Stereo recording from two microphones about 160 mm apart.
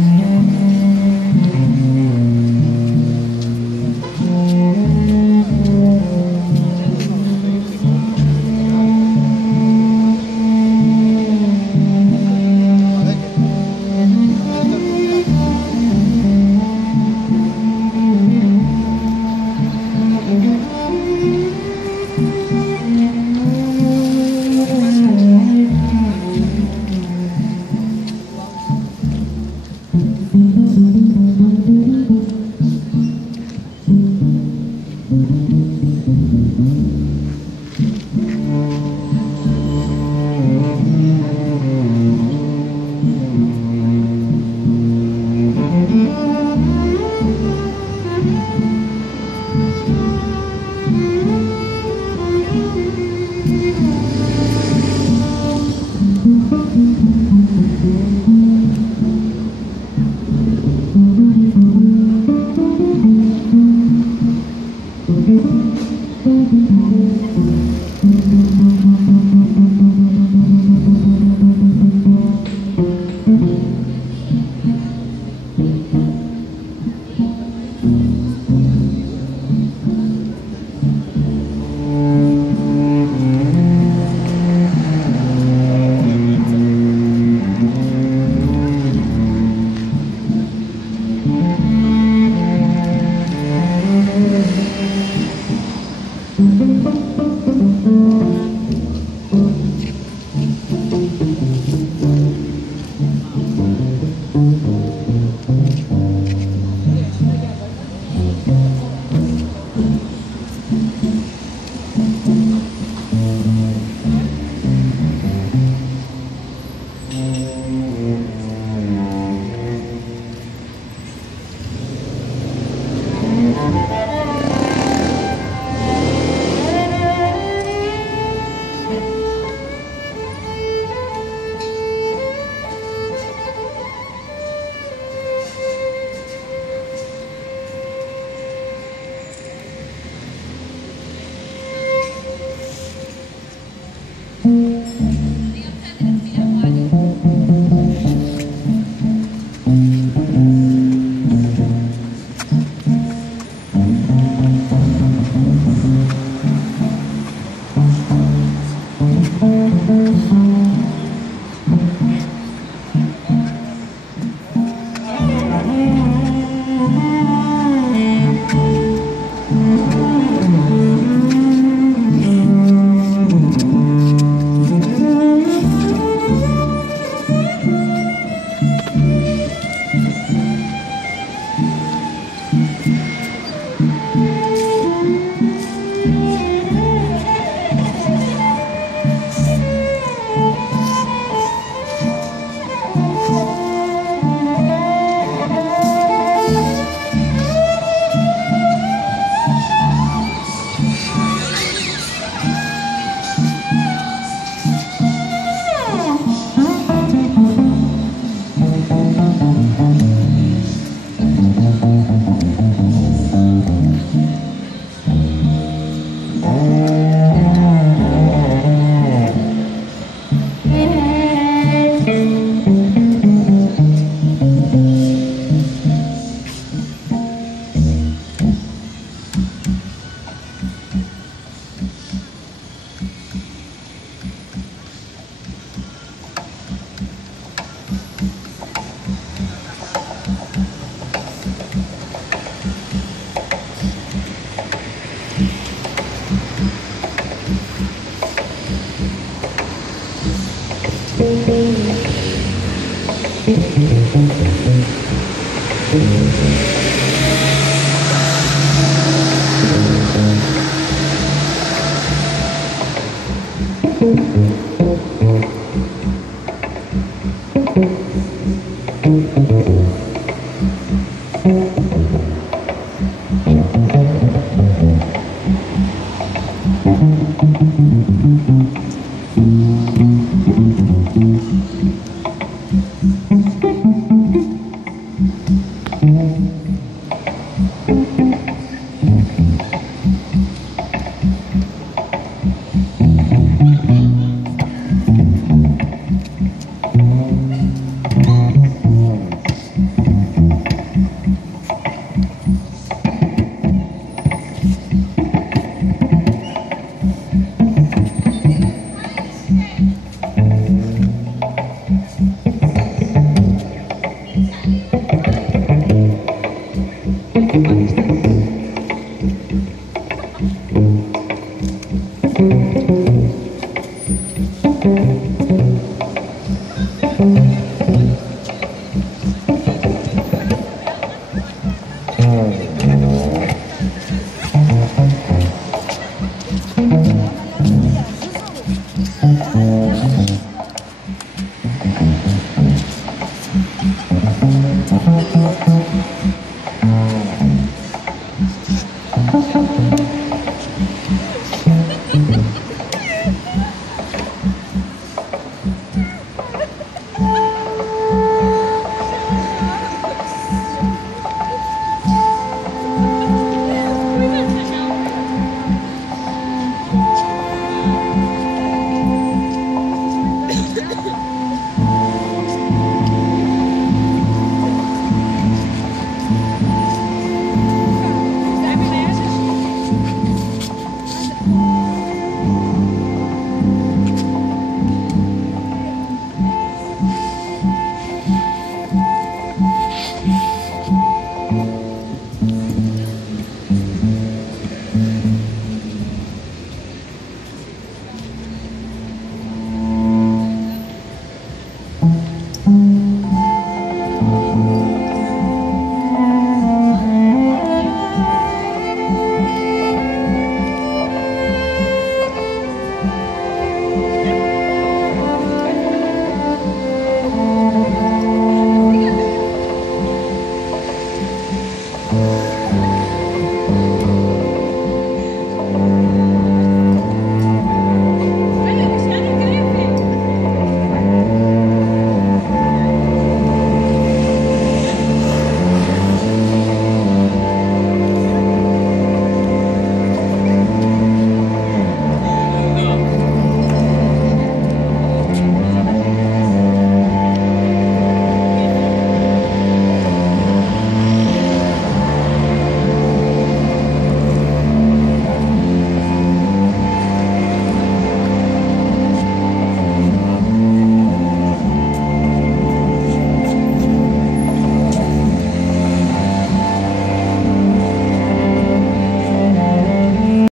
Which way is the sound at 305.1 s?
65° right (ahead or behind).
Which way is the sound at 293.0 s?
65° right (ahead or behind).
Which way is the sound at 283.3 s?
50° right (ahead or behind).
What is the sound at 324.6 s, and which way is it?
Music, 45° right (ahead or behind).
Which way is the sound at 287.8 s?
65° right (ahead or behind).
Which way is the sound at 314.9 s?
50° right (ahead or behind).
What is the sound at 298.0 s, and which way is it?
Music, 60° right (ahead or behind).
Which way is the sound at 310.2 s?
55° right (ahead or behind).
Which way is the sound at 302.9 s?
60° right (ahead or behind).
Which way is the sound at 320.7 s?
50° right (ahead or behind).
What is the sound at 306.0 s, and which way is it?
Music, 60° right (ahead or behind).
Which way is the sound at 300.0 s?
65° right (ahead or behind).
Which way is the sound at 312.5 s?
55° right (ahead or behind).